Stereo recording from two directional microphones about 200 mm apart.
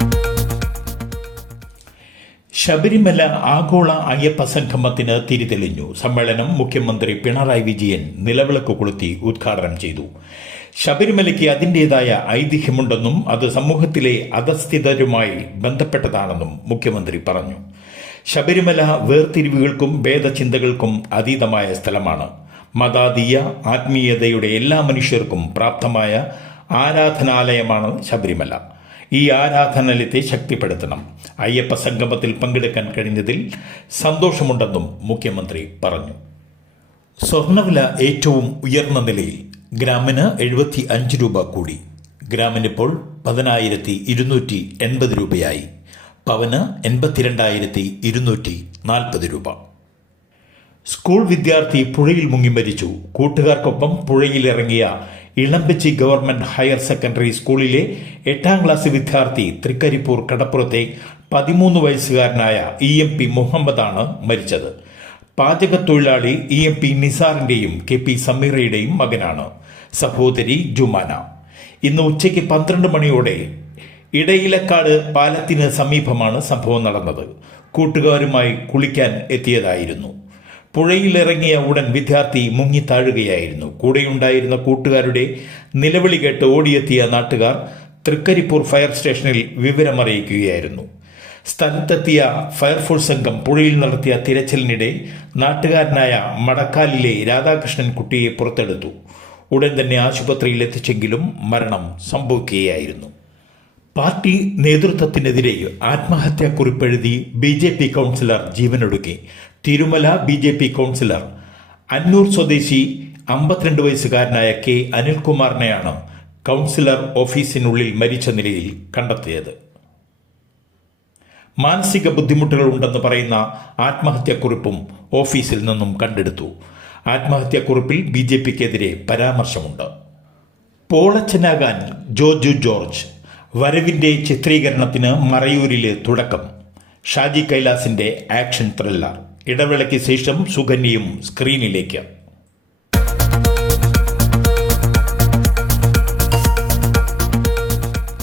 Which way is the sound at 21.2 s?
40° left (ahead or behind).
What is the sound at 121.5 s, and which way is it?
A man's voice, 40° left (ahead or behind).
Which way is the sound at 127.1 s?
40° left (ahead or behind).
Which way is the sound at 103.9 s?
40° left (ahead or behind).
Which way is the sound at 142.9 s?
Centre (ahead or behind).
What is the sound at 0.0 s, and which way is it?
Music, centre (ahead or behind).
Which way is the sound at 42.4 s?
35° left (ahead or behind).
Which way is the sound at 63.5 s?
40° left (ahead or behind).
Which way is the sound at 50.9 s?
40° left (ahead or behind).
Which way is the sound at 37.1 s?
35° left (ahead or behind).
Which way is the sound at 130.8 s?
40° left (ahead or behind).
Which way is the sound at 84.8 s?
45° left (ahead or behind).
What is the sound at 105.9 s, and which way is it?
A man's voice, 45° left (ahead or behind).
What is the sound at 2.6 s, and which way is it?
A man's voice, 40° left (ahead or behind).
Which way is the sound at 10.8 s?
35° left (ahead or behind).